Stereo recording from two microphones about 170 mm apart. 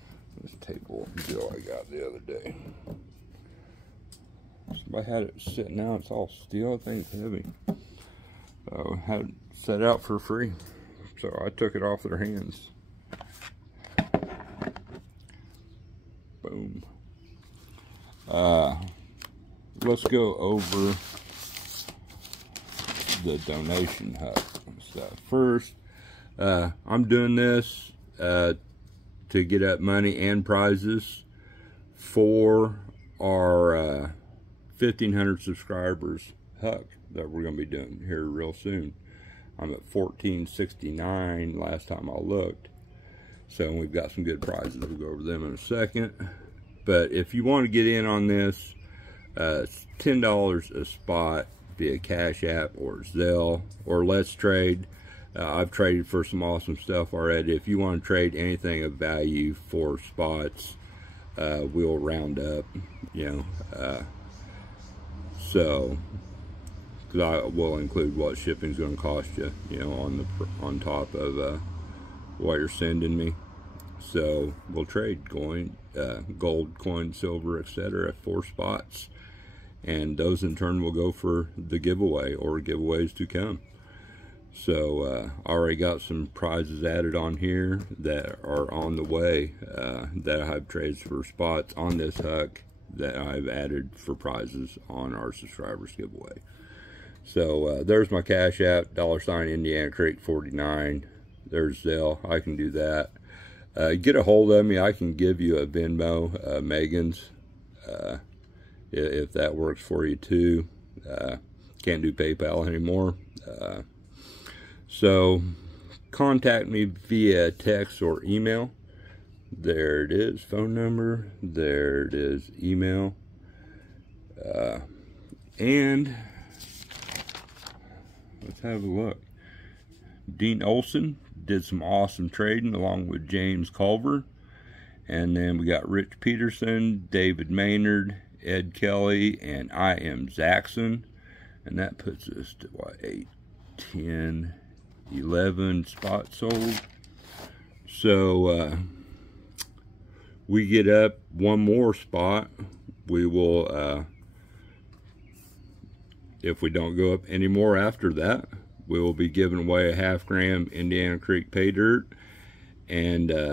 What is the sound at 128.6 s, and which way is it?
Speech, 10° right (ahead or behind).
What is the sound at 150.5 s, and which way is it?
Speech, 5° right (ahead or behind).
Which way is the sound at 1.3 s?
15° right (ahead or behind).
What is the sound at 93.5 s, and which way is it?
Speech, 10° right (ahead or behind).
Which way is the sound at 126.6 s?
45° right (ahead or behind).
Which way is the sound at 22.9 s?
45° right (ahead or behind).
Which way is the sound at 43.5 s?
20° right (ahead or behind).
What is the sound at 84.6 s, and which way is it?
Speech, 15° right (ahead or behind).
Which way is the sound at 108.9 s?
20° right (ahead or behind).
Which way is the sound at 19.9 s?
25° right (ahead or behind).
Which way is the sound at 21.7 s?
30° right (ahead or behind).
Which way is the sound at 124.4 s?
15° right (ahead or behind).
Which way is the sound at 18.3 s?
25° right (ahead or behind).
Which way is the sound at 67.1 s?
15° right (ahead or behind).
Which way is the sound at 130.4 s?
5° right (ahead or behind).